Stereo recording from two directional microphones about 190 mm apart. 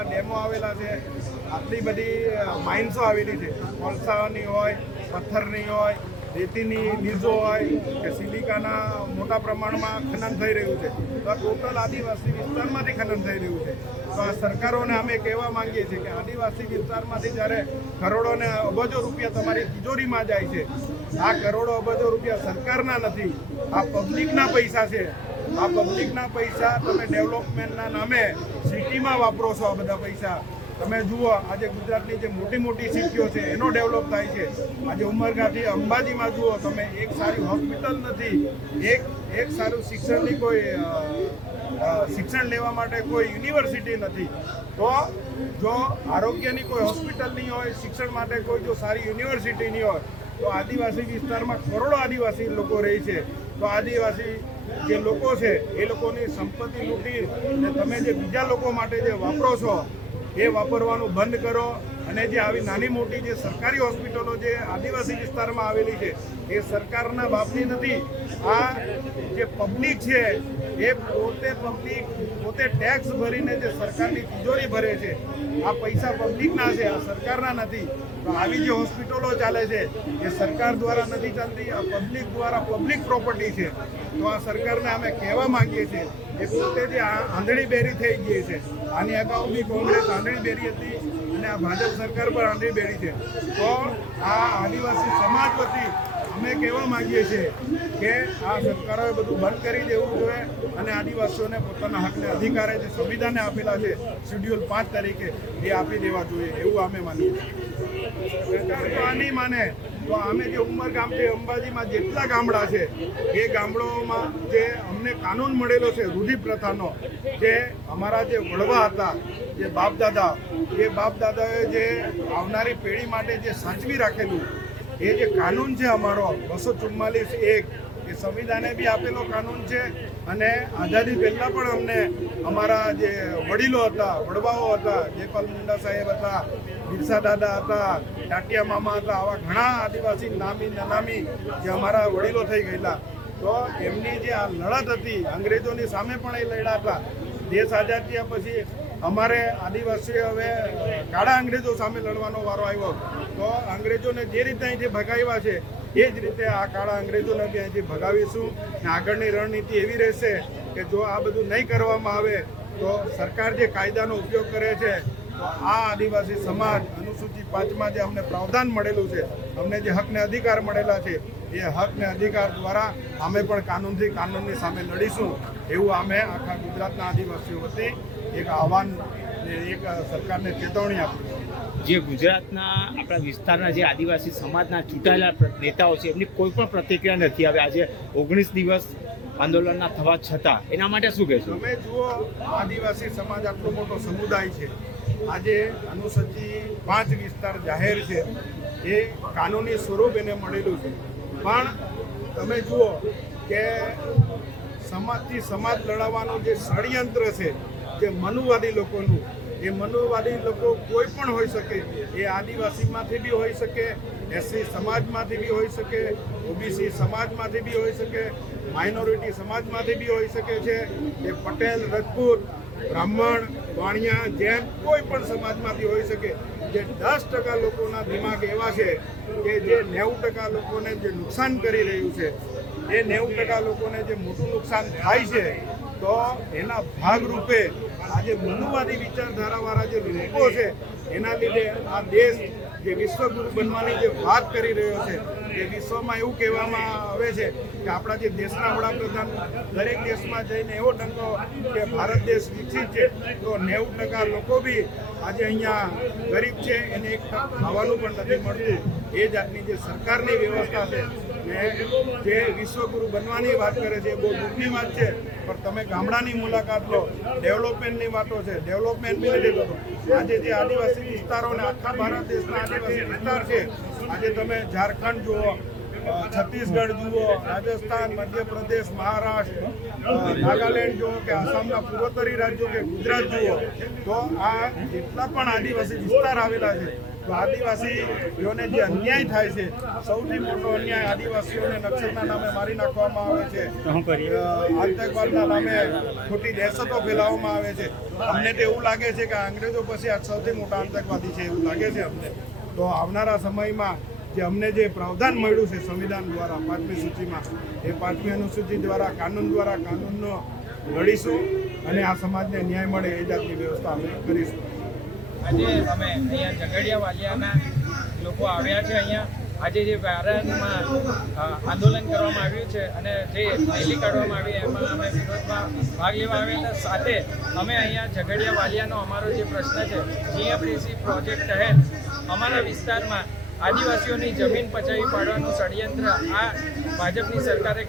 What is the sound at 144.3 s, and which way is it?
Speech, centre (ahead or behind).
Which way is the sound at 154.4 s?
Centre (ahead or behind).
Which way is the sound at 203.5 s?
Centre (ahead or behind).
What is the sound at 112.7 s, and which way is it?
A man's voice, centre (ahead or behind).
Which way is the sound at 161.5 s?
Centre (ahead or behind).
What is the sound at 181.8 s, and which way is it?
Speech, 60° left (ahead or behind).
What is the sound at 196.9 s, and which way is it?
Speech, centre (ahead or behind).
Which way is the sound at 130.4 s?
5° right (ahead or behind).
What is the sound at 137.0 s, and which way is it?
Speech, centre (ahead or behind).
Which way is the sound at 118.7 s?
Centre (ahead or behind).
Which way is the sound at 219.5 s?
Centre (ahead or behind).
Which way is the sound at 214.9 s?
Centre (ahead or behind).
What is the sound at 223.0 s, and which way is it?
Speech, centre (ahead or behind).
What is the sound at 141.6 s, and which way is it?
Speech, centre (ahead or behind).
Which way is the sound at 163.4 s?
5° right (ahead or behind).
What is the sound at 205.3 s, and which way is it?
Speech, centre (ahead or behind).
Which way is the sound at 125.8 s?
Centre (ahead or behind).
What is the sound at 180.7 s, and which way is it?
Speech, centre (ahead or behind).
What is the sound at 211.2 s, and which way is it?
Speech, centre (ahead or behind).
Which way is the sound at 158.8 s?
5° right (ahead or behind).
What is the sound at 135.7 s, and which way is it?
Speech, centre (ahead or behind).